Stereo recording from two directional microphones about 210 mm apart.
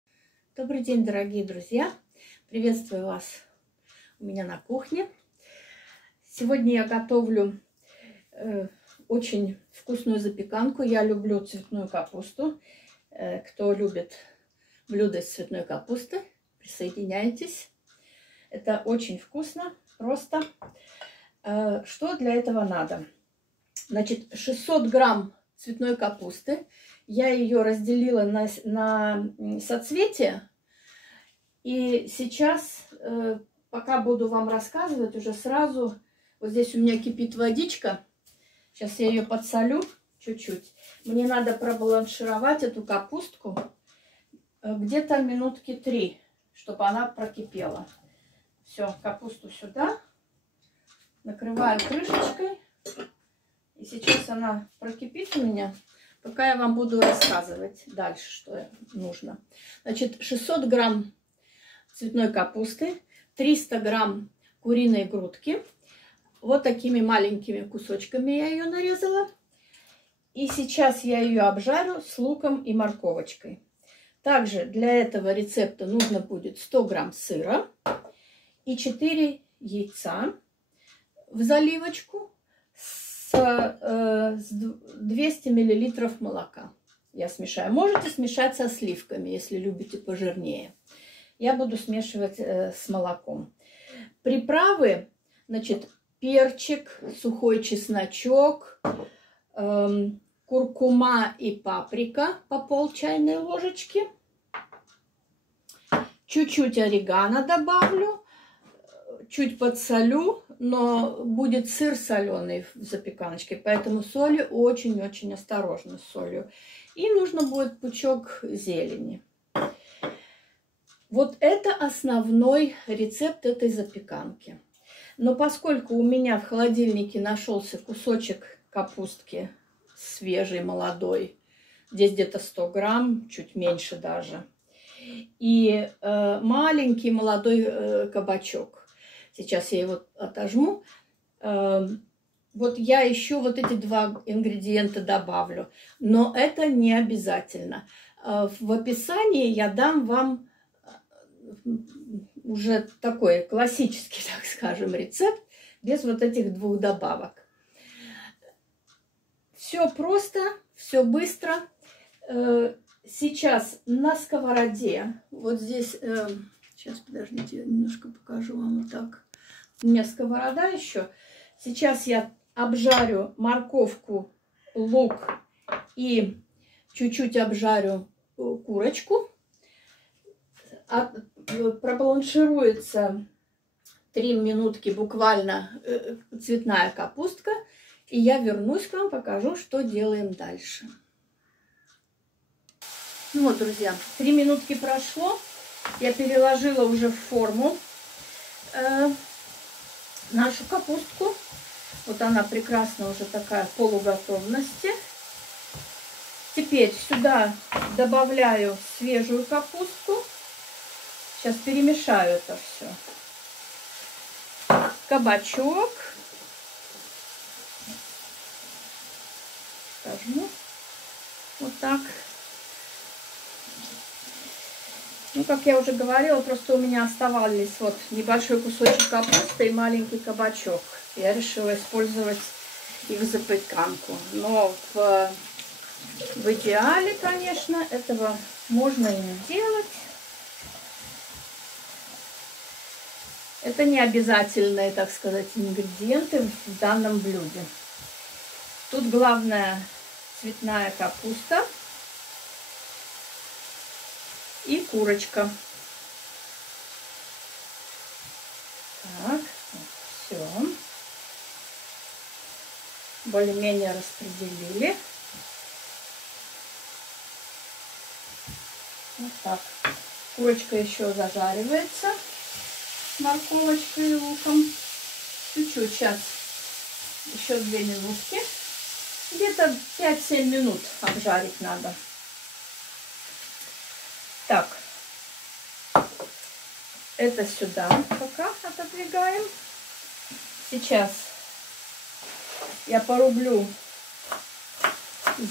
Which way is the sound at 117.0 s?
Centre (ahead or behind).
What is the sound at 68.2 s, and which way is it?
A woman's voice, centre (ahead or behind).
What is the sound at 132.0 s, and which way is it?
A woman's voice, 5° left (ahead or behind).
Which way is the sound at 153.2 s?
Centre (ahead or behind).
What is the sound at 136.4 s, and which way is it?
A woman's voice, centre (ahead or behind).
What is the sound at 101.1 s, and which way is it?
Speech, 5° left (ahead or behind).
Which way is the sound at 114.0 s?
5° left (ahead or behind).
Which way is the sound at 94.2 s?
Centre (ahead or behind).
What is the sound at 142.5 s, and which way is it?
Speech, 5° left (ahead or behind).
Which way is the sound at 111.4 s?
5° left (ahead or behind).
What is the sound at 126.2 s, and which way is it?
A woman's voice, 5° left (ahead or behind).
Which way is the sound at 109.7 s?
Centre (ahead or behind).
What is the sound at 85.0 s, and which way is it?
A woman's voice, 5° left (ahead or behind).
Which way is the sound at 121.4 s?
5° left (ahead or behind).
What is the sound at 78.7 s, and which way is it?
A woman's voice, 5° left (ahead or behind).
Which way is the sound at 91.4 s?
5° left (ahead or behind).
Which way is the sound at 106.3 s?
Centre (ahead or behind).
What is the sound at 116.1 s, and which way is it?
Speech, 25° right (ahead or behind).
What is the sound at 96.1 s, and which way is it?
Speech, centre (ahead or behind).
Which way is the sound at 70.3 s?
5° left (ahead or behind).